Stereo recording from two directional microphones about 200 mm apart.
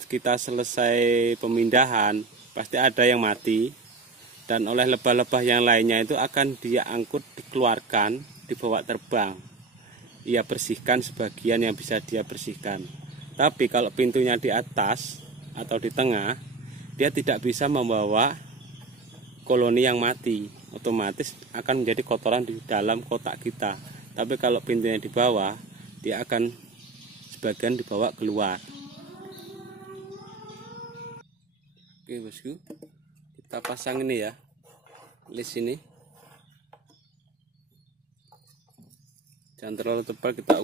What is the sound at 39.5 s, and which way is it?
Speech, 50° right (ahead or behind).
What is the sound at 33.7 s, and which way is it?
Speech, 50° right (ahead or behind).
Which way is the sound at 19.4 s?
40° right (ahead or behind).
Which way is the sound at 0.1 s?
40° right (ahead or behind).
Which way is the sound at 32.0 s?
45° right (ahead or behind).